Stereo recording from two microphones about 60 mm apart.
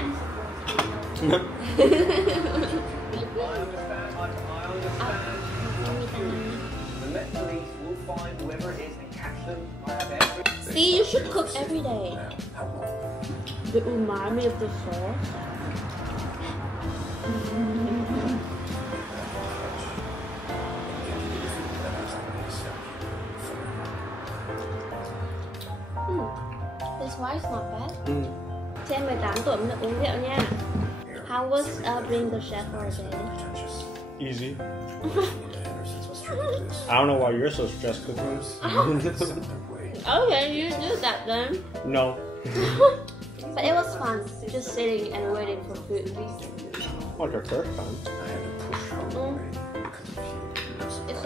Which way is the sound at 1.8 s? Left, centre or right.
Centre.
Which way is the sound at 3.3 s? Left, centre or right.
Centre.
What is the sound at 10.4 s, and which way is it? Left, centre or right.
Speech, centre.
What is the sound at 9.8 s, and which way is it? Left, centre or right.
Music, centre.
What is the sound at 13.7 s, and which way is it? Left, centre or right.
Chuckle, centre.